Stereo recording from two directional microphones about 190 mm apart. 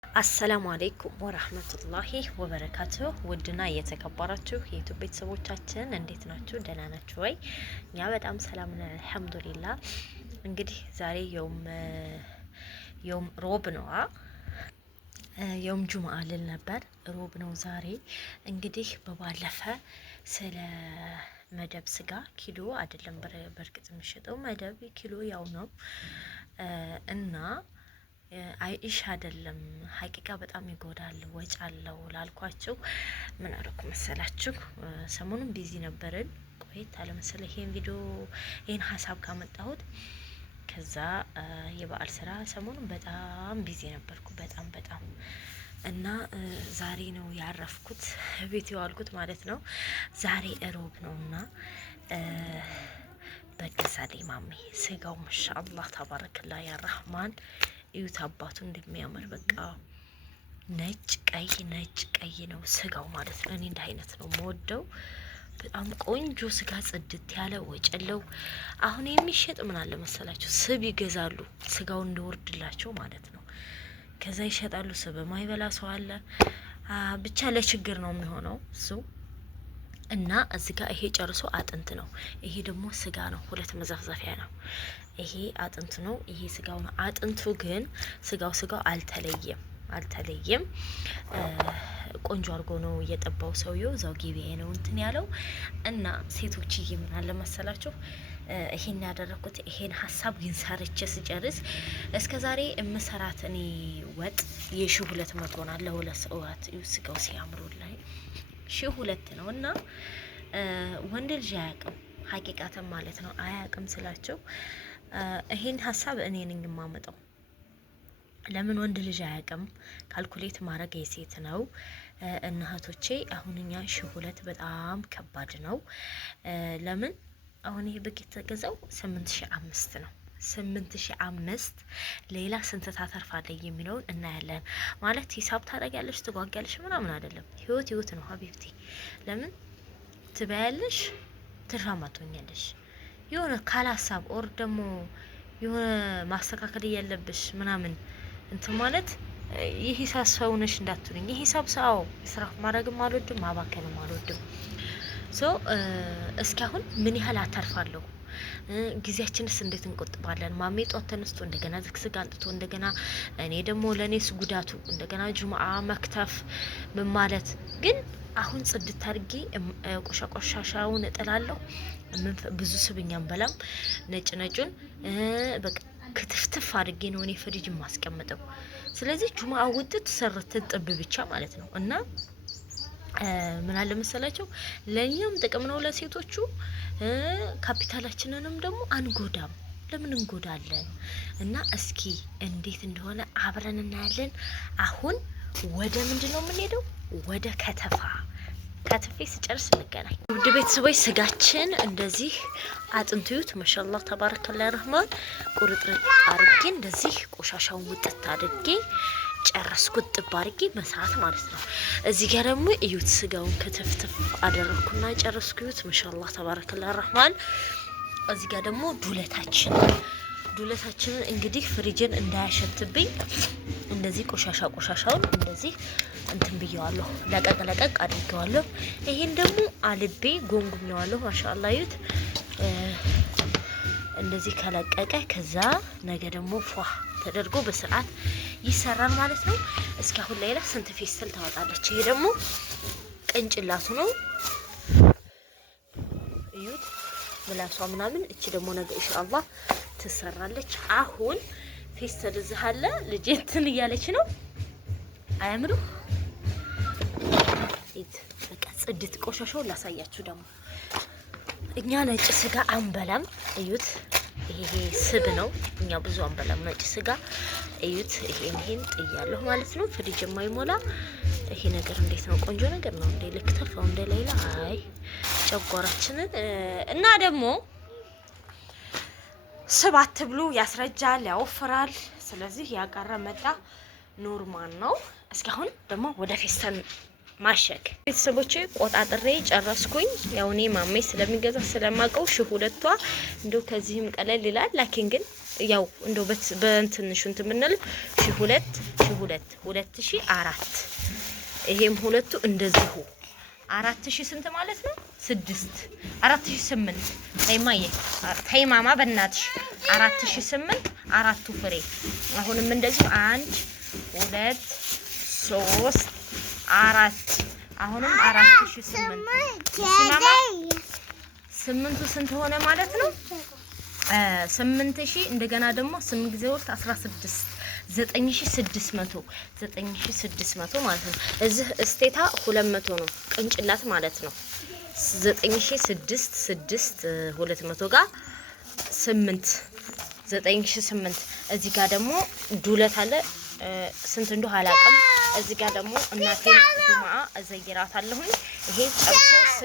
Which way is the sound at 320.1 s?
Centre (ahead or behind).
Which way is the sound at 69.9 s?
15° right (ahead or behind).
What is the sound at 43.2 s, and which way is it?
Speech, 15° left (ahead or behind).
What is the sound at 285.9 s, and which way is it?
A woman's voice, 15° left (ahead or behind).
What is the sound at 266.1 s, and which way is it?
Speech, 15° left (ahead or behind).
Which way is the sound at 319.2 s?
15° left (ahead or behind).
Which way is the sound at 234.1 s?
15° left (ahead or behind).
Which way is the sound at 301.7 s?
15° right (ahead or behind).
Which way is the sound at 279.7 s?
Centre (ahead or behind).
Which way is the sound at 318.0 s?
15° left (ahead or behind).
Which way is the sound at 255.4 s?
Centre (ahead or behind).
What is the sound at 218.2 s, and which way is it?
Speech, centre (ahead or behind).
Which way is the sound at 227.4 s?
10° left (ahead or behind).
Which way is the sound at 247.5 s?
5° right (ahead or behind).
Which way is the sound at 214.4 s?
Centre (ahead or behind).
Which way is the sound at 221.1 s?
20° left (ahead or behind).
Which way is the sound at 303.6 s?
Centre (ahead or behind).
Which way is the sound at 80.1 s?
5° right (ahead or behind).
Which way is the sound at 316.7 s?
Centre (ahead or behind).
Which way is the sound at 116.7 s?
5° left (ahead or behind).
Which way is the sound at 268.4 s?
10° right (ahead or behind).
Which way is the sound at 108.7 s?
Centre (ahead or behind).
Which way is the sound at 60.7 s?
Centre (ahead or behind).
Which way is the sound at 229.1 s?
10° left (ahead or behind).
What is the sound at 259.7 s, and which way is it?
Speech, 15° right (ahead or behind).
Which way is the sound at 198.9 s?
Centre (ahead or behind).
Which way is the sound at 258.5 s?
10° right (ahead or behind).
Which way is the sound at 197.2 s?
5° left (ahead or behind).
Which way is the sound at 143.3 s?
Centre (ahead or behind).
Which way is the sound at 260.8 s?
15° right (ahead or behind).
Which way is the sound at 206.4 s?
10° right (ahead or behind).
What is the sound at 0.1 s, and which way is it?
A woman's voice, 10° left (ahead or behind).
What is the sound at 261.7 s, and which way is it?
Speech, 5° right (ahead or behind).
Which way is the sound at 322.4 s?
10° right (ahead or behind).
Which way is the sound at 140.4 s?
Centre (ahead or behind).